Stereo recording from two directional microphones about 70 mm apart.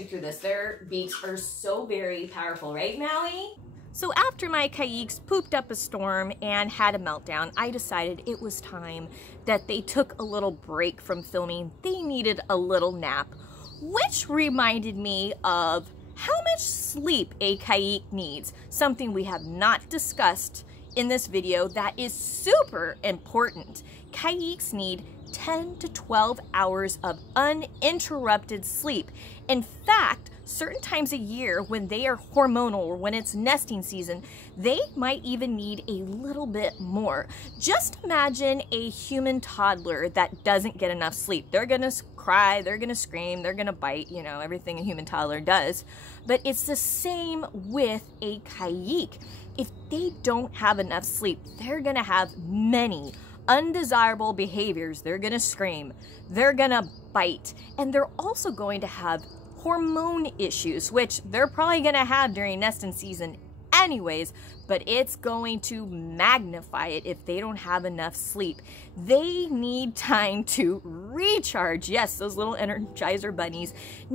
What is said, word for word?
through this. Their beaks are so very powerful, right, Maui? So after my Cayques pooped up a storm and had a meltdown, I decided it was time that they took a little break from filming. They needed a little nap, which reminded me of how much sleep a Cayque needs, something we have not discussed in this video that is super important. Cayques need ten to twelve hours of uninterrupted sleep. In fact, certain times a year when they are hormonal or when it's nesting season, they might even need a little bit more. Just imagine a human toddler that doesn't get enough sleep. They're gonna cry, they're gonna scream, they're gonna bite, you know, everything a human toddler does. But it's the same with a Cayque. If they don't have enough sleep, they're gonna have many undesirable behaviors. They're gonna scream, they're gonna bite, and they're also going to have hormone issues, which they're probably gonna have during nesting season anyways, but it's going to magnify it if they don't have enough sleep. They need time to recharge. Yes, those little Energizer bunnies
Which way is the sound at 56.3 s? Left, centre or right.
Left.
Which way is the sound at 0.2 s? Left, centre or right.
Left.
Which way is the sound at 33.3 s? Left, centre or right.
Left.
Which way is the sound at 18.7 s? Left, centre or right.
Left.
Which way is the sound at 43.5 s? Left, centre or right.
Left.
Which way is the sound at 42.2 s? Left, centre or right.
Left.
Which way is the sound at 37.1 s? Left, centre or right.
Left.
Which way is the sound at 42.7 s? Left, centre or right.
Left.